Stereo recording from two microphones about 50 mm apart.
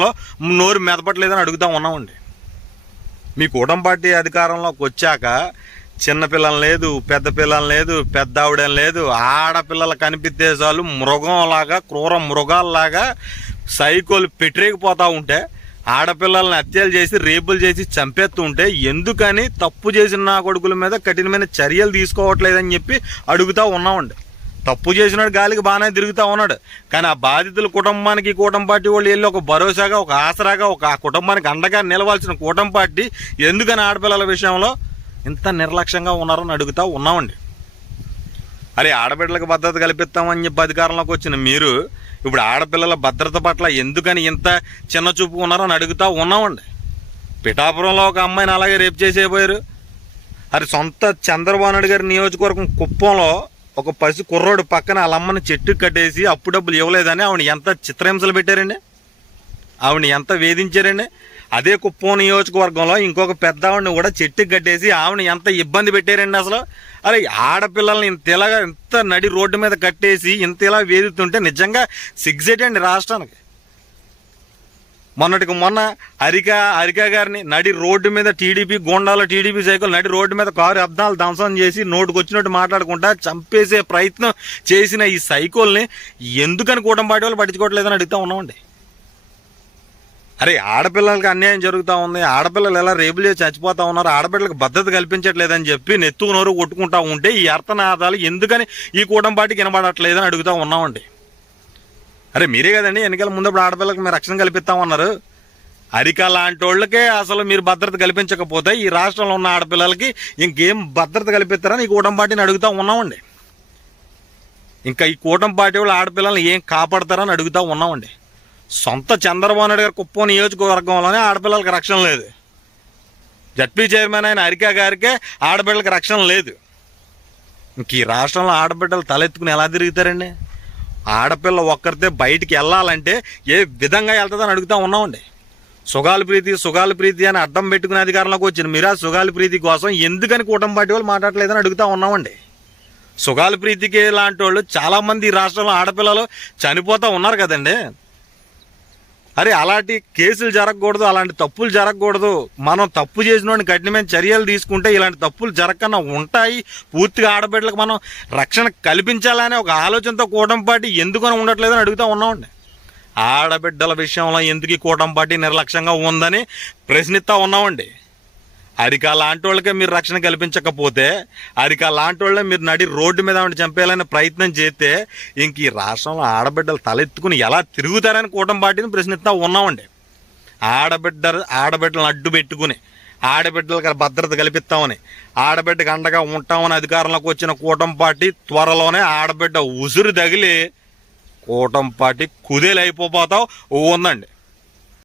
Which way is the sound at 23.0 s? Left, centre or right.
Left.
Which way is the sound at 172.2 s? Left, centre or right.
Left.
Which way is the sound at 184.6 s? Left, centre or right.
Left.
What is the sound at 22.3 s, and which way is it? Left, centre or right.
A man's voice, left.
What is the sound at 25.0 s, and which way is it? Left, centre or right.
A man's voice, left.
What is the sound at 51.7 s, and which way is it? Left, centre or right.
Speech, left.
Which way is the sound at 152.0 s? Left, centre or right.
Left.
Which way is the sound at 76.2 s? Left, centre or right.
Left.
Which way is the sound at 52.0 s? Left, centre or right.
Left.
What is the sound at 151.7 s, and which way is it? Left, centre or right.
Speech, left.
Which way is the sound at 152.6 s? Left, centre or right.
Left.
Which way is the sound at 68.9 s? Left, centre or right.
Left.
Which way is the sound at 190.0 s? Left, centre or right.
Left.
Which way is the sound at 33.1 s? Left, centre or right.
Left.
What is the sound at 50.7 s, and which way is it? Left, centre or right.
Speech, left.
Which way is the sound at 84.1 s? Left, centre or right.
Left.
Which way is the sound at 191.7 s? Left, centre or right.
Left.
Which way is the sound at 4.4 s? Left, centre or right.
Left.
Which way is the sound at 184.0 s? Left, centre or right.
Left.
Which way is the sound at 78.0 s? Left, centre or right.
Left.